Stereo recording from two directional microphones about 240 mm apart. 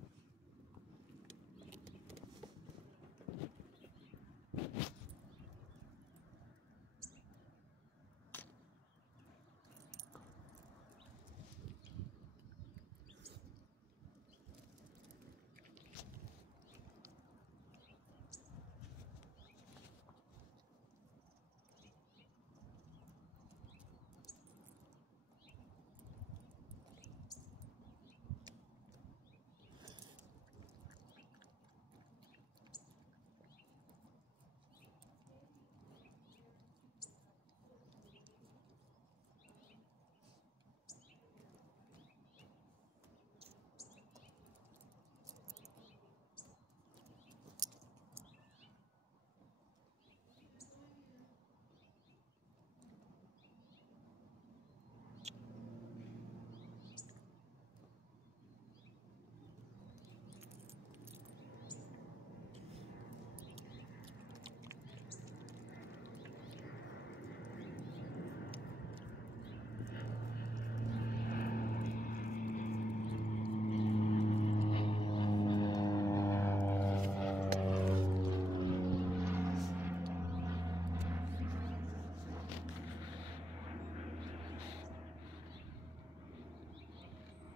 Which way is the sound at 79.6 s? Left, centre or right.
Centre.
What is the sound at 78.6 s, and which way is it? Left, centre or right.
Vehicle, centre.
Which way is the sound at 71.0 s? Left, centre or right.
Left.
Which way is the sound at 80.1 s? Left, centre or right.
Centre.